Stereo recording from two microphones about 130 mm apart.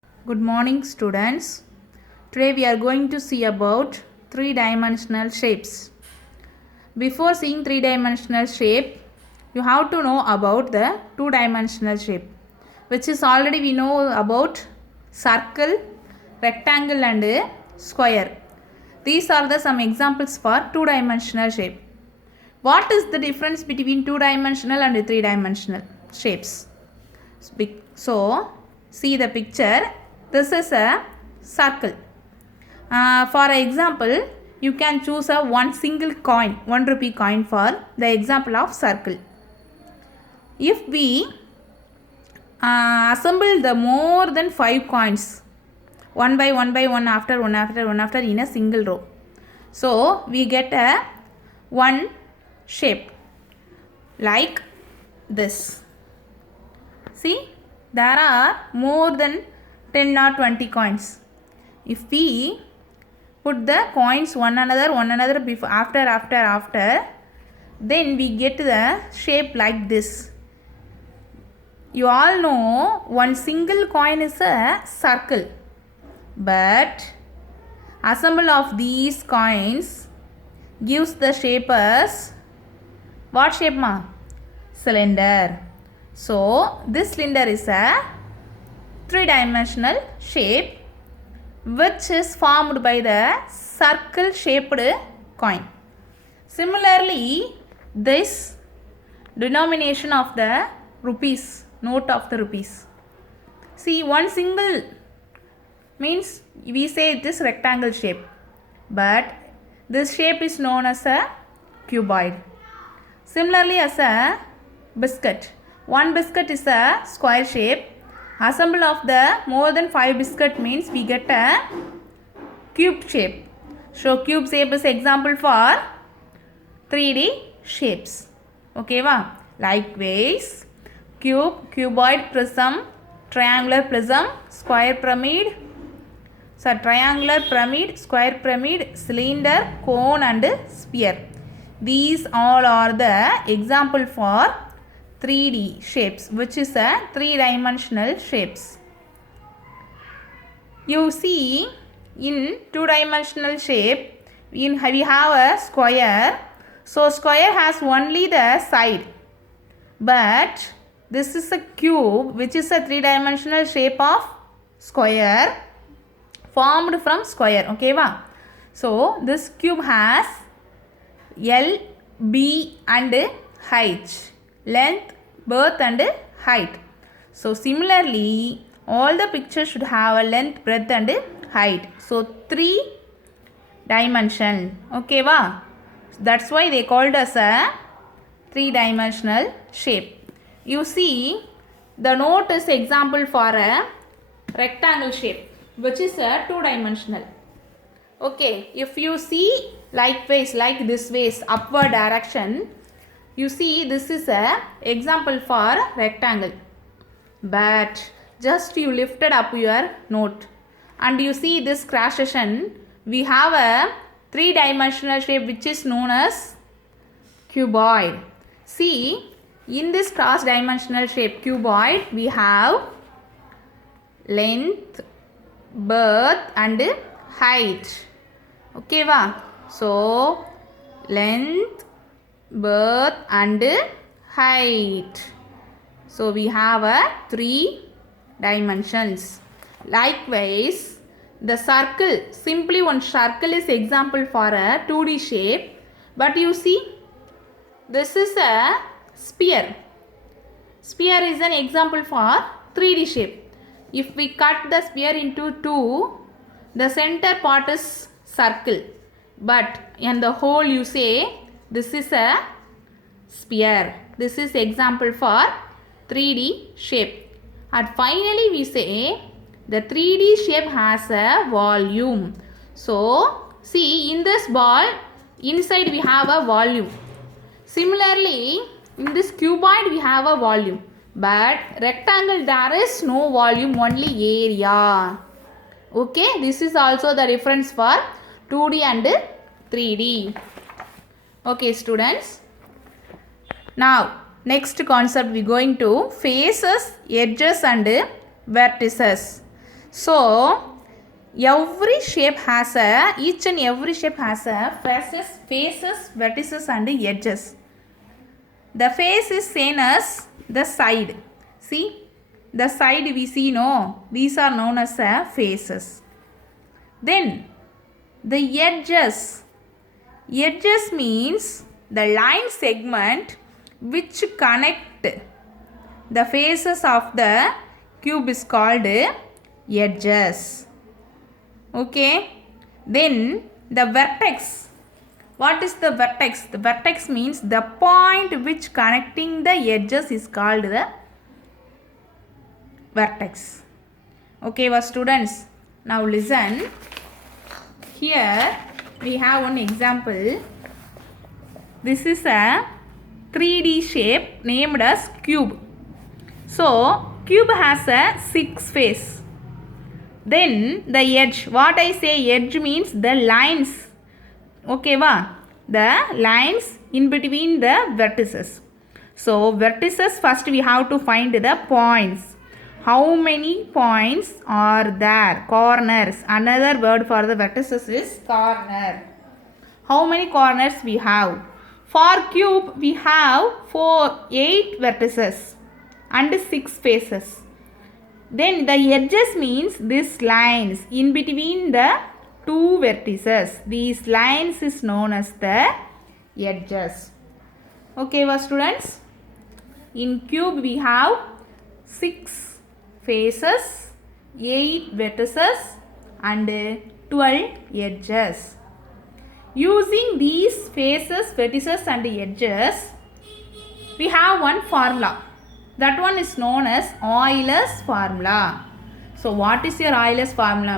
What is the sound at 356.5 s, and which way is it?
A woman's voice, 10° left (ahead or behind).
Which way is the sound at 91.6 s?
20° left (ahead or behind).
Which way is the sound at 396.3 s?
30° left (ahead or behind).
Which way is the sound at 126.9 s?
15° left (ahead or behind).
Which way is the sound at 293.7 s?
25° left (ahead or behind).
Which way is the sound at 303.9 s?
20° left (ahead or behind).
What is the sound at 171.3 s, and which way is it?
A woman's voice, 20° left (ahead or behind).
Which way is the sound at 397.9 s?
15° left (ahead or behind).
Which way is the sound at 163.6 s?
25° left (ahead or behind).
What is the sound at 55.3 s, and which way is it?
A woman's voice, 35° left (ahead or behind).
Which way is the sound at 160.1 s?
25° left (ahead or behind).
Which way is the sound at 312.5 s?
25° left (ahead or behind).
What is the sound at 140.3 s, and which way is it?
A woman's voice, 25° left (ahead or behind).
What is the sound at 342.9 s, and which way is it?
A woman's voice, 20° left (ahead or behind).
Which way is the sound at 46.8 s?
20° left (ahead or behind).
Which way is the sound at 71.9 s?
25° left (ahead or behind).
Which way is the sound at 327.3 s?
25° left (ahead or behind).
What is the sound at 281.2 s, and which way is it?
A woman's voice, 30° left (ahead or behind).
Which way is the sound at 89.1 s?
20° left (ahead or behind).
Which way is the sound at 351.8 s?
15° left (ahead or behind).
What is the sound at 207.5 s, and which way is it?
A woman's voice, 30° left (ahead or behind).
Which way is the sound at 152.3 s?
10° left (ahead or behind).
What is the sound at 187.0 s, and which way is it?
A woman's voice, 20° left (ahead or behind).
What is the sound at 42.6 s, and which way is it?
A woman's voice, 25° left (ahead or behind).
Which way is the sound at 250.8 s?
35° left (ahead or behind).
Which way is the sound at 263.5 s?
40° left (ahead or behind).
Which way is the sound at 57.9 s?
35° left (ahead or behind).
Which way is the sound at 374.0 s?
15° left (ahead or behind).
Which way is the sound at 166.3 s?
15° left (ahead or behind).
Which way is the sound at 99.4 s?
10° left (ahead or behind).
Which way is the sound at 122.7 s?
20° left (ahead or behind).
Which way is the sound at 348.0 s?
30° left (ahead or behind).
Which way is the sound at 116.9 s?
20° left (ahead or behind).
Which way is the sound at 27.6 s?
25° left (ahead or behind).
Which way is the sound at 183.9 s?
15° left (ahead or behind).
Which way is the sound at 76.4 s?
30° left (ahead or behind).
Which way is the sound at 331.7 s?
30° left (ahead or behind).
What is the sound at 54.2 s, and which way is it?
A woman's voice, 25° left (ahead or behind).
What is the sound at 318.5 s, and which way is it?
A woman's voice, 25° left (ahead or behind).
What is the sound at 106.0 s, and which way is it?
A woman's voice, 20° left (ahead or behind).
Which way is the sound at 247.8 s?
30° left (ahead or behind).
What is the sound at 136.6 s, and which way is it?
A woman's voice, 25° left (ahead or behind).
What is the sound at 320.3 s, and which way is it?
A woman's voice, 25° left (ahead or behind).